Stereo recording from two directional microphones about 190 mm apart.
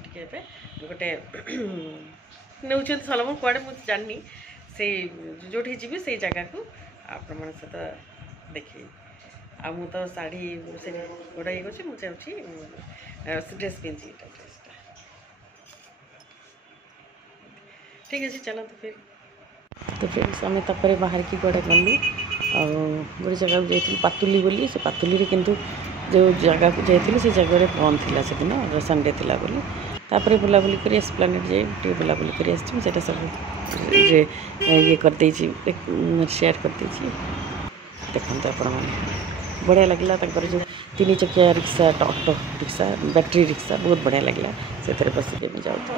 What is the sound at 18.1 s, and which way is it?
A woman's voice, 5° left (ahead or behind).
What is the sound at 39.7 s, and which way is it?
Speech, 35° right (ahead or behind).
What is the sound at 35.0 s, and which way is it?
Speech, 40° right (ahead or behind).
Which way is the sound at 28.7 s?
35° right (ahead or behind).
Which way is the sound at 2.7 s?
10° left (ahead or behind).